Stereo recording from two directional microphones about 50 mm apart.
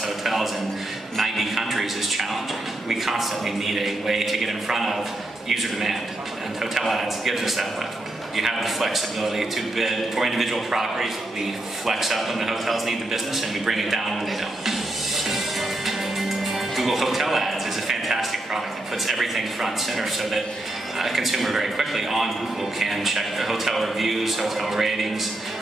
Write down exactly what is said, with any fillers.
hotels in ninety countries is challenging. We constantly need a way to get in front of user demand, and Hotel Ads gives us that platform. You have the flexibility to bid for individual properties. We flex up when the hotels need the business, and we bring it down when they don't. Google Hotel Ads is a fantastic product. It puts everything front and center so that a consumer very quickly on Google can check the hotel reviews, hotel ratings,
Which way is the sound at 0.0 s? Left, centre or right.
Centre.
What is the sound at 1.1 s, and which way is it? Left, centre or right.
Music, centre.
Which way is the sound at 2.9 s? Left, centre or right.
Centre.